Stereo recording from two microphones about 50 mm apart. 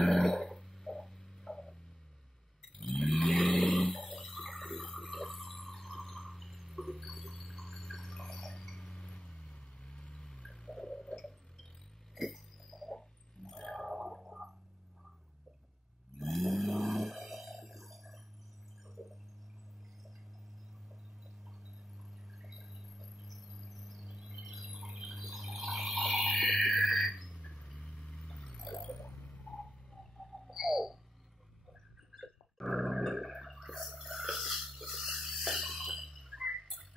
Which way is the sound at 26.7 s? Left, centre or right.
Centre.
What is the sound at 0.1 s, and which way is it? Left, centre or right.
Throat clearing, centre.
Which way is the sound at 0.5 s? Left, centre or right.
Centre.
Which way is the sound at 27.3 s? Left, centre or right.
Left.